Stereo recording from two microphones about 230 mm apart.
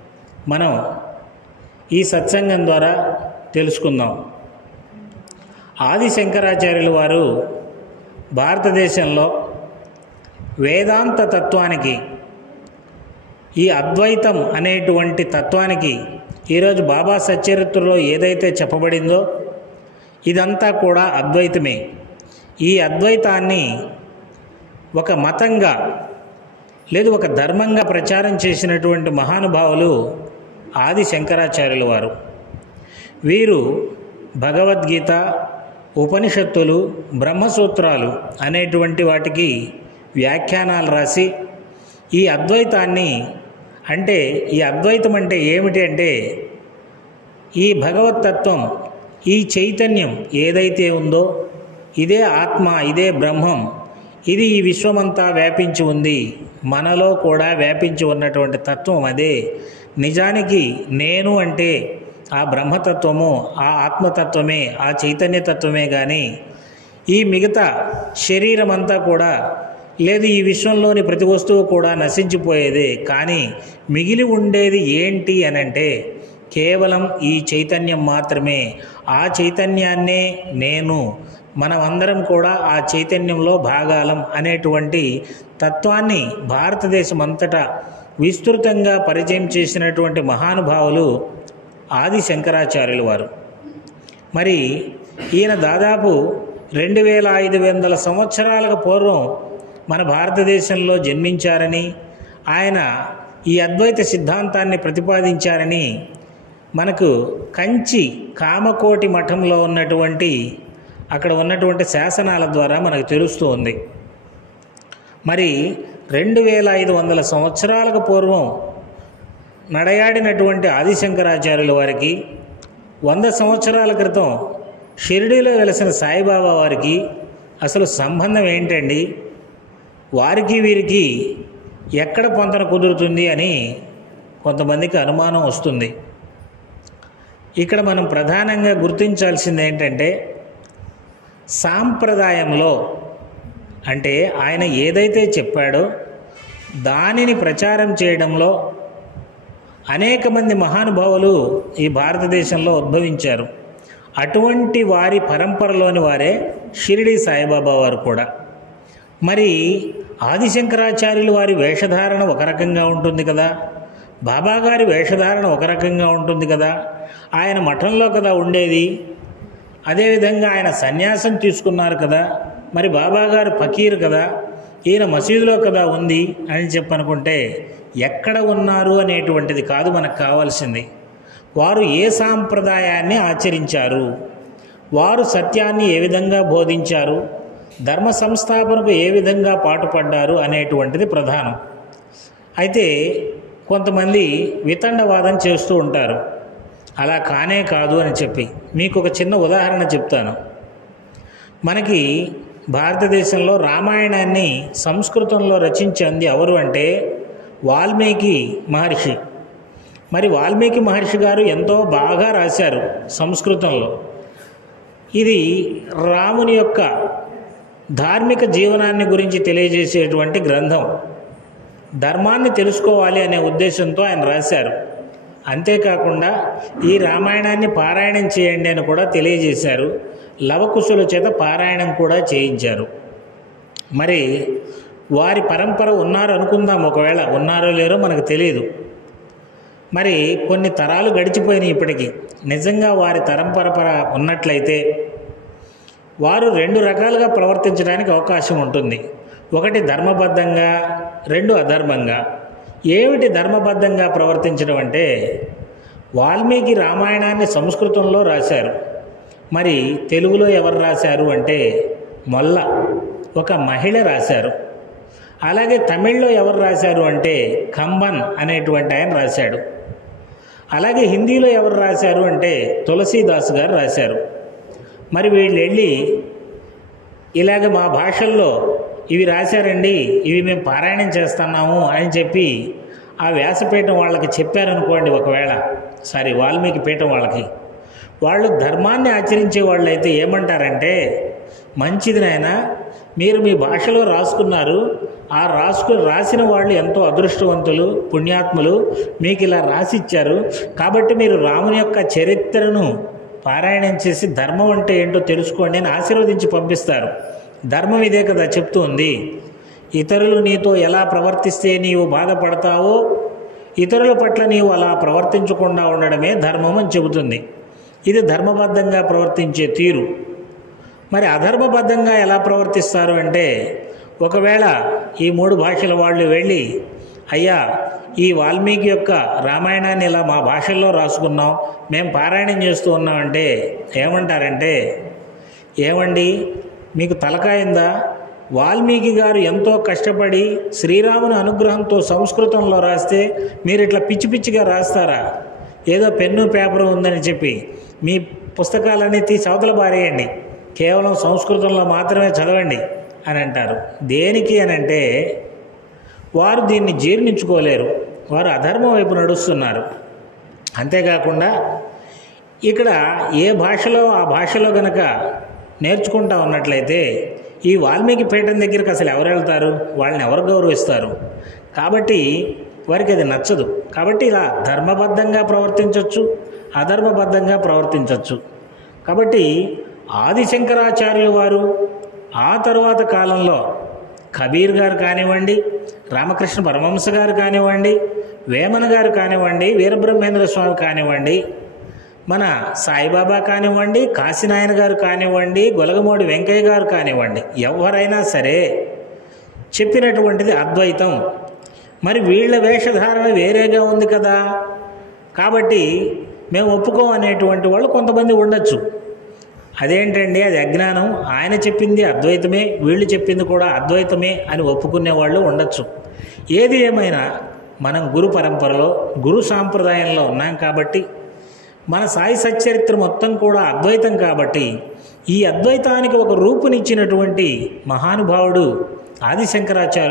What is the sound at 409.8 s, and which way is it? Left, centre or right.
A man's voice, left.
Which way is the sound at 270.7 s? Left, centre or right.
Left.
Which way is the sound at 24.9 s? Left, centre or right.
Left.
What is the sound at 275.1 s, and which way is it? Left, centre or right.
A man's voice, left.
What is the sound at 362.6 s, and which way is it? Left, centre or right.
A man's voice, left.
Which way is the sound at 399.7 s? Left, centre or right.
Left.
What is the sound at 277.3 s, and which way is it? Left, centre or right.
A man's voice, left.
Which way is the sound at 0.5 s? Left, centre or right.
Left.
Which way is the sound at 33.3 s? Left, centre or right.
Left.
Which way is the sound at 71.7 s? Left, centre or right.
Left.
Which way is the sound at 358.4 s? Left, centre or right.
Left.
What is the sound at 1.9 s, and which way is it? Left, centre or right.
A man's voice, left.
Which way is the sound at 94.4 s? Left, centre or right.
Left.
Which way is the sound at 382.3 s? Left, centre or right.
Left.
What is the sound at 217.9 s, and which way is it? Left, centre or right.
A man's voice, left.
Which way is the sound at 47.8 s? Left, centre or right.
Left.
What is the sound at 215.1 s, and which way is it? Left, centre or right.
A man's voice, left.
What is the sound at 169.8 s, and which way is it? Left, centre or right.
A man's voice, left.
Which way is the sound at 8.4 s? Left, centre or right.
Left.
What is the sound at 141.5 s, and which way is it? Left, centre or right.
A man's voice, left.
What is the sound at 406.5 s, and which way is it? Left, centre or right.
A man's voice, left.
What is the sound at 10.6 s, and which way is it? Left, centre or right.
A man's voice, left.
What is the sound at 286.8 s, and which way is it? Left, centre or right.
A man's voice, left.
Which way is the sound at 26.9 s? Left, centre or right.
Left.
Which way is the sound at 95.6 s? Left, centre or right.
Left.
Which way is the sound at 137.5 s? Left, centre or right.
Left.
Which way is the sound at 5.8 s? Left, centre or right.
Left.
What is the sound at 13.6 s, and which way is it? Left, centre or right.
A man's voice, left.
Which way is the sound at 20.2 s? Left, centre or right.
Left.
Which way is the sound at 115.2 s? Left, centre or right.
Left.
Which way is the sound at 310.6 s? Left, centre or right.
Left.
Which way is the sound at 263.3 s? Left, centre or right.
Left.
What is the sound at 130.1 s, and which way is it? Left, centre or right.
A man's voice, left.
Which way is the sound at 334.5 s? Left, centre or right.
Left.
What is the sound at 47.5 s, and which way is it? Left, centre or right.
A man's voice, left.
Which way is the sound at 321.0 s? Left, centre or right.
Left.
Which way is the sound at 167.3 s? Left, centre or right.
Left.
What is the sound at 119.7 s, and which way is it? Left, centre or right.
A man's voice, left.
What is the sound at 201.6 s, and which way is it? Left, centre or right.
A man's voice, left.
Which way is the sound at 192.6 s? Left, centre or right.
Left.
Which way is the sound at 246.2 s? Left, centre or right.
Left.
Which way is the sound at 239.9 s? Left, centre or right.
Left.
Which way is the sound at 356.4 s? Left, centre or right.
Left.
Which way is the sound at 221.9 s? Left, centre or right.
Left.